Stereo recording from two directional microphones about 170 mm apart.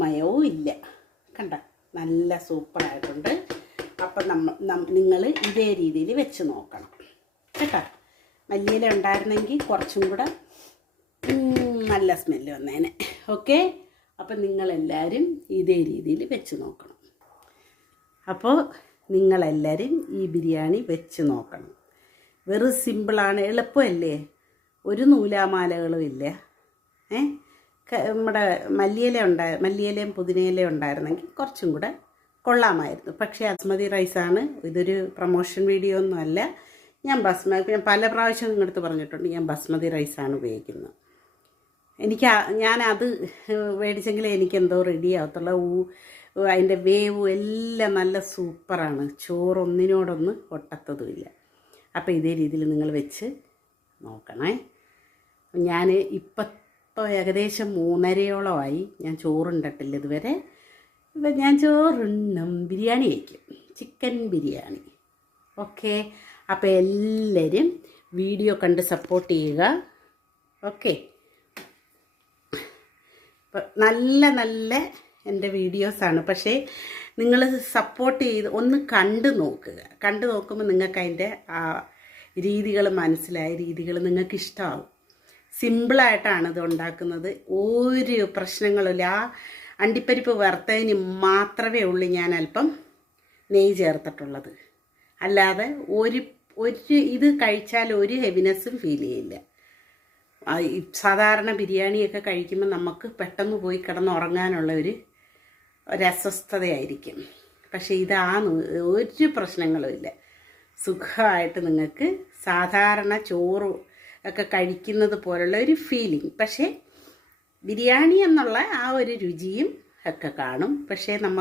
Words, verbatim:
മയവും ഇല്ല. കണ്ട, നല്ല സൂപ്പറായിട്ടുണ്ട്. അപ്പം നമ്മ നിങ്ങൾ ഇതേ രീതിയിൽ വെച്ച് നോക്കണം കേട്ടോ. മല്ലിയില ഉണ്ടായിരുന്നെങ്കിൽ കുറച്ചും കൂടെ നല്ല സ്മെല്ല് വന്നേനെ. ഓക്കെ, അപ്പം നിങ്ങളെല്ലാവരും ഇതേ രീതിയിൽ വെച്ച് നോക്കണം. അപ്പോൾ നിങ്ങളെല്ലാവരും ഈ ബിരിയാണി വെച്ച് നോക്കണം. വെറും സിമ്പിളാണ്, എളുപ്പമല്ലേ, ഒരു നൂലാമാലകളും ഇല്ല. ഏ നമ്മുടെ മല്ലിയില ഉണ്ടായ മല്ലിയിലയും പുതിനയിലയും ഉണ്ടായിരുന്നെങ്കിൽ കുറച്ചും കൂടെ കൊള്ളാമായിരുന്നു. പക്ഷേ ബസ്മതി റൈസാണ്, ഇതൊരു പ്രൊമോഷൻ വീഡിയോ ഒന്നും അല്ല. ഞാൻ ബസ്മതി ഞാൻ പല പ്രാവശ്യം നിങ്ങളടുത്ത് പറഞ്ഞിട്ടുണ്ട്, ഞാൻ ബസ്മതി റൈസാണ് ഉപയോഗിക്കുന്നത്. എനിക്ക് ഞാനത് മേടിച്ചെങ്കിലേ എനിക്കെന്തോ റെഡി ആവത്തുള്ള. ഊ അതിൻ്റെ വേവും എല്ലാം നല്ല സൂപ്പറാണ്, ചോറൊന്നിനോടൊന്ന് ഒട്ടത്തതുമില്ല. അപ്പോൾ ഇതേ രീതിയിൽ നിങ്ങൾ വെച്ച് നോക്കണേ. ഞാൻ ഇപ്പോൾ ഏകദേശം മൂന്നരയോളമായി ഞാൻ ചോറുണ്ടിട്ടില്ല ഇതുവരെ. ഇപ്പം ഞാൻ ചോറുണ്ണും ബിരിയാണി വയ്ക്കും, ചിക്കൻ ബിരിയാണി. ഓക്കെ, അപ്പോൾ എല്ലാവരും വീഡിയോ കണ്ട് സപ്പോർട്ട് ചെയ്യുക. ഓക്കെ, നല്ല നല്ല എൻ്റെ വീഡിയോസാണ്. പക്ഷേ നിങ്ങൾ സപ്പോർട്ട് ചെയ്ത് ഒന്ന് കണ്ടു നോക്കുക. കണ്ടു നോക്കുമ്പോൾ നിങ്ങൾക്ക് അതിൻ്റെ ആ രീതികൾ മനസ്സിലായ രീതികൾ നിങ്ങൾക്ക് ഇഷ്ടമാവും. സിമ്പിളായിട്ടാണ് ഇത് ഉണ്ടാക്കുന്നത്, ഒരു പ്രശ്നങ്ങളുമില്ല. ആ അണ്ടിപ്പരിപ്പ് വറുത്തതിന് മാത്രമേ ഉള്ളൂ ഞാൻ അല്പം നെയ്യ് ചേർത്തിട്ടുള്ളത്. അല്ലാതെ ഒരു ഒരു ഇത് കഴിച്ചാൽ ഒരു ഹെവിനെസ്സും ഫീൽ ചെയ്യില്ല. സാധാരണ ബിരിയാണിയൊക്കെ കഴിക്കുമ്പോൾ നമുക്ക് പെട്ടെന്ന് പോയി കിടന്നുറങ്ങാനുള്ള ഒരു ഒരസ്വസ്ഥതയായിരിക്കും. പക്ഷേ ഇതാ ഒരു പ്രശ്നങ്ങളുമില്ല, സുഖമായിട്ട് നിങ്ങൾക്ക് സാധാരണ ചോറ് ഒക്കെ കഴിക്കുന്നത് പോലുള്ള ഒരു ഫീലിംഗ്. പക്ഷേ ബിരിയാണി എന്നുള്ള ആ ഒരു രുചിയും ഒക്കെ കാണും. പക്ഷേ നമുക്ക്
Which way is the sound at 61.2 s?
15° left (ahead or behind).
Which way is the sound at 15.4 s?
70° left (ahead or behind).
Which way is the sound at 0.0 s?
50° left (ahead or behind).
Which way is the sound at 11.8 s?
60° left (ahead or behind).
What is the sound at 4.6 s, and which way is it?
Speech, 60° left (ahead or behind).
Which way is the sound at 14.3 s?
55° left (ahead or behind).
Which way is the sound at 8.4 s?
60° left (ahead or behind).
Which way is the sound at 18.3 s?
10° left (ahead or behind).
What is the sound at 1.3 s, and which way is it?
Speech, 50° left (ahead or behind).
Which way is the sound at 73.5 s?
20° left (ahead or behind).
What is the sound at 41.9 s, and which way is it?
A woman's voice, 10° left (ahead or behind).